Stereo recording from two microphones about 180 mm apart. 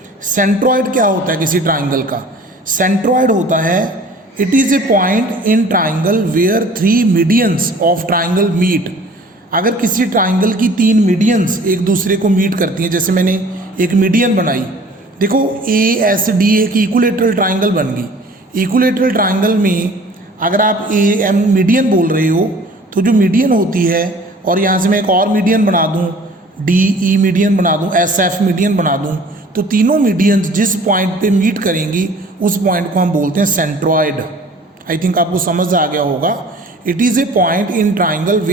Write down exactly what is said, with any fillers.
Centroid क्या होता है किसी ट्राइंगल का? सेंट्रॉइड होता है it is a point in triangle where three medians of triangle meet. अगर किसी ट्राइंगल की तीन मीडियंस एक दूसरे को मीट करती हैं, जैसे मैंने एक मीडियन बनाई, देखो ए एस डी एक इक्विलेटरल ट्राइंगल बन गई। इक्विलेटरल ट्राइंगल में अगर आप ए एम मीडियन बोल रहे हो तो जो मीडियन होती है, और यहाँ से मैं एक और मीडियन बना दूँ, डी ई मीडियन बना दूँ, एस एफ मीडियन बना दूँ, तो तीनों मीडियंस जिस पॉइंट पे मीट करेंगी उस पॉइंट को हम बोलते हैं सेंट्रॉइड। आई थिंक आपको समझ आ गया होगा। It is a point in triangle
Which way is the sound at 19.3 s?
50° right (ahead or behind).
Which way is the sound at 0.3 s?
45° right (ahead or behind).